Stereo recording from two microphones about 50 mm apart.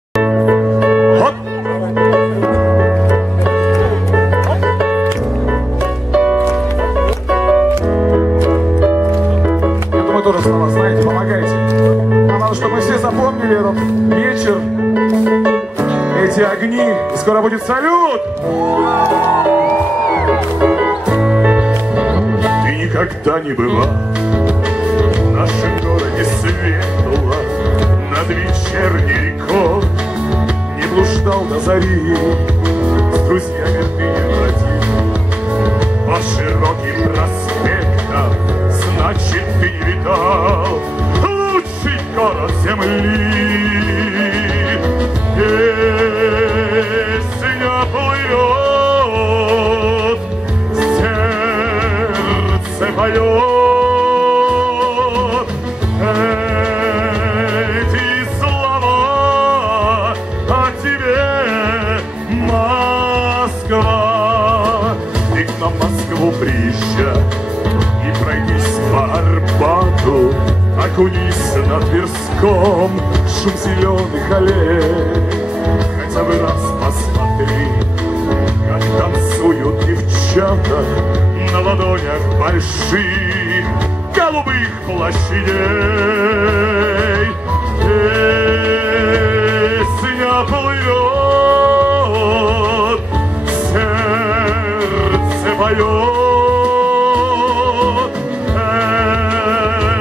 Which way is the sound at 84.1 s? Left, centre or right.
Right.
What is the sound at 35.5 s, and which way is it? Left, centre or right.
Music, right.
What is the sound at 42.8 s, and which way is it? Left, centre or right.
Music, right.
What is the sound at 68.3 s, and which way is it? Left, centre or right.
Music, centre.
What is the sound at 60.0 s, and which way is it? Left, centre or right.
Music, right.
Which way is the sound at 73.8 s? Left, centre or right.
Centre.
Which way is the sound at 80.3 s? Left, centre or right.
Right.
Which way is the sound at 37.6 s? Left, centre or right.
Right.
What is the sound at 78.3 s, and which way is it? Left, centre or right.
Speech, right.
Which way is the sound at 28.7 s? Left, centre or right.
Right.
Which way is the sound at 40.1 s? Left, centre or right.
Right.